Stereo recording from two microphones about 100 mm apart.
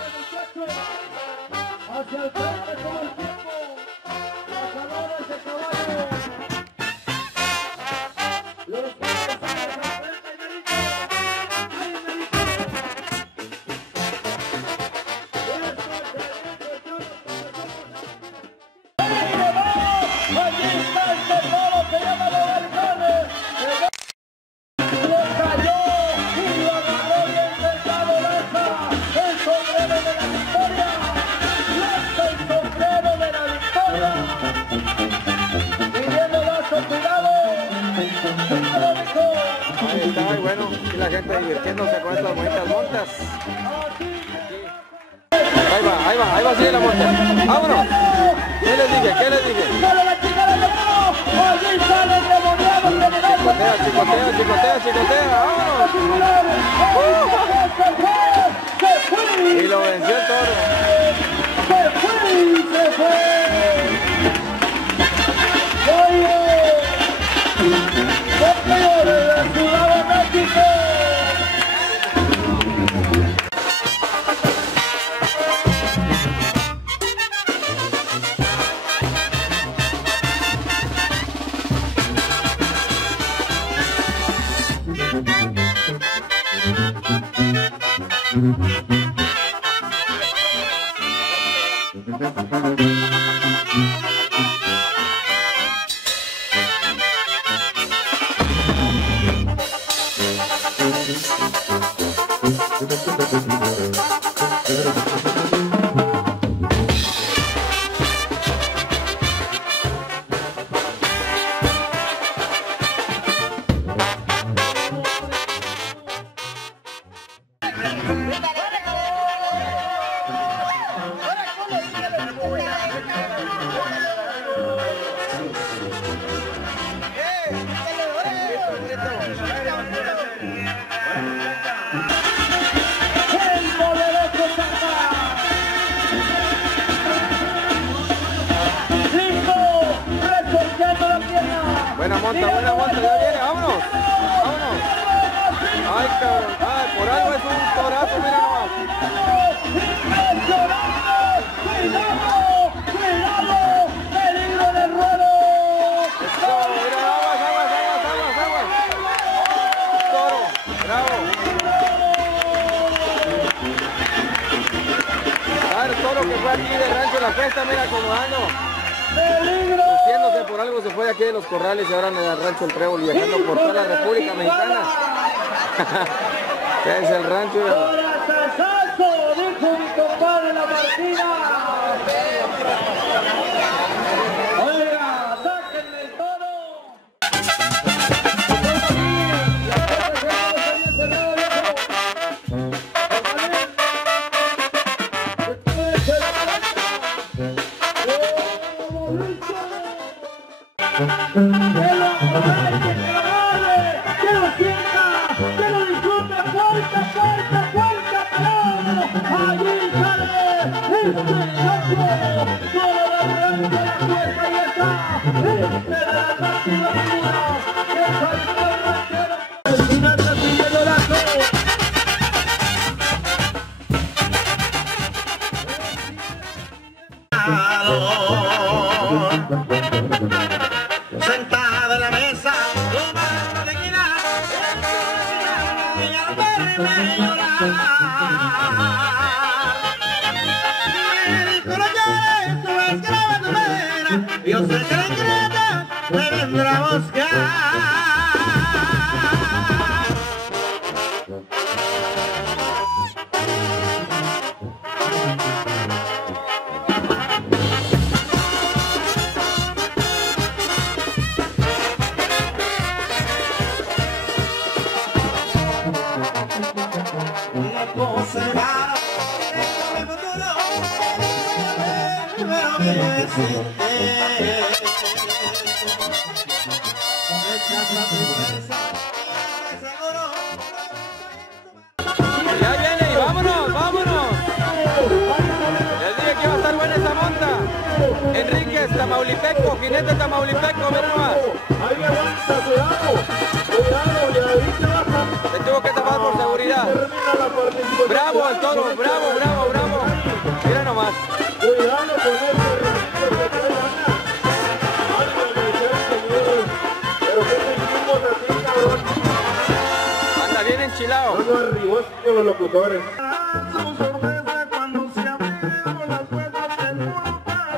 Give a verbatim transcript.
Hacia el frente todo el tiempo. Las salones de caballo. Los caballos al frente, Merito. ¡Ay, Merito! Esto es el Merito. Allí está el tesoro que llama Don Alcalde. Le cayó y lo agarró y el mercado lanza el sombrero de la victoria. Lanza el sombrero de la victoria. Pidiendo Lazo, cuidado. Cuidado, mijo. Ahí está, y bueno, y la gente divirtiéndose con estas bonitas montas. Ahí va, ahí va, ahí va a seguir la monta. Vámonos. ¿Qué les dije? ¿Qué les dije? Chicotea, chicotea, chicotea, chicotea, vámonos. Y lo venció el toro. Se fue, se fue. Oye, de la Ciudad de México. Buena monta, buena monta, ya viene, vámonos, vámonos. Ay, cabrón, ay, por algo es un torazo, mira nomás. Cuidado, cuidado, peligro de ruedo. Eso, mira, aguas, aguas, aguas, aguas, aguas. Toro. Bravo. A ver, todo lo que fue aquí de Rancho La Cuesta, mira, acomodando. Luciéndose por algo se fue de aquí de los corrales y ahora en el Rancho El Trébol, viajando por toda la República Mexicana. ¿Qué es el rancho? ¡Corazazo! Dijo mi compadre La Martina. Oiga, sáquenme el toro. Sentada en la mesa, una tequila, y al verme llorar, me dijo no llores, tú es grave tu pena, yo sé que la ingrata me vendrá a buscar. Se va, me futuro, pero me siente. Ya viene y vámonos, vámonos. Les dije que iba a estar buena esa monta. Enríquez, Tamaulipeco, jinete Tamaulipeco, ven nomás. Ahí aguanta, cuidado, cuidado, y ahí se baja. Se tuvo que tapar por seguridad. Bravo el toro, bravo, bravo, bravo. Mira nomás. Cuidado con ese ritmo que trae Ana. Ándale, señor. Pero que te hicimos así, cabrón. Anda bien enchilado. Ando arribó de los locutores.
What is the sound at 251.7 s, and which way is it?
Brass instrument, 45° left (ahead or behind).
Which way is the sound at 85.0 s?
10° right (ahead or behind).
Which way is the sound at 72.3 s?
60° left (ahead or behind).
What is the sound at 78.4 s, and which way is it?
Music, 20° right (ahead or behind).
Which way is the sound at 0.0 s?
55° left (ahead or behind).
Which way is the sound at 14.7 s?
45° left (ahead or behind).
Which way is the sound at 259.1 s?
35° left (ahead or behind).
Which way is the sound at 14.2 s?
45° left (ahead or behind).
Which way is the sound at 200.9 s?
40° left (ahead or behind).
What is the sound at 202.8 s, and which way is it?
Music, 30° left (ahead or behind).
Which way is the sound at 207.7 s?
50° left (ahead or behind).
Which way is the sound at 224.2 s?
20° left (ahead or behind).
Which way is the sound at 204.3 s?
45° left (ahead or behind).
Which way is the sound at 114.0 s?
5° left (ahead or behind).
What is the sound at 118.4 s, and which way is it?
Music, 45° right (ahead or behind).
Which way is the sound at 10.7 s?
10° left (ahead or behind).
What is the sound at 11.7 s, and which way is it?
Music, 20° right (ahead or behind).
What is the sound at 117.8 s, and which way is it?
Chatter, centre (ahead or behind).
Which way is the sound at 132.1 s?
25° right (ahead or behind).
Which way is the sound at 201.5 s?
20° left (ahead or behind).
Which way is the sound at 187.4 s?
15° right (ahead or behind).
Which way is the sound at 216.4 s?
35° left (ahead or behind).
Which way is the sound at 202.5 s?
45° left (ahead or behind).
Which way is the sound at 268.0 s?
35° left (ahead or behind).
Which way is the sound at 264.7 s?
45° left (ahead or behind).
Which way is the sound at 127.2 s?
40° right (ahead or behind).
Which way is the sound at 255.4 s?
50° left (ahead or behind).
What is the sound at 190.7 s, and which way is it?
Music, 20° right (ahead or behind).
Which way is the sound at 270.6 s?
45° left (ahead or behind).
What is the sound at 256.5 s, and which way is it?
Music, 15° left (ahead or behind).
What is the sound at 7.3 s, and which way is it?
Music, 5° left (ahead or behind).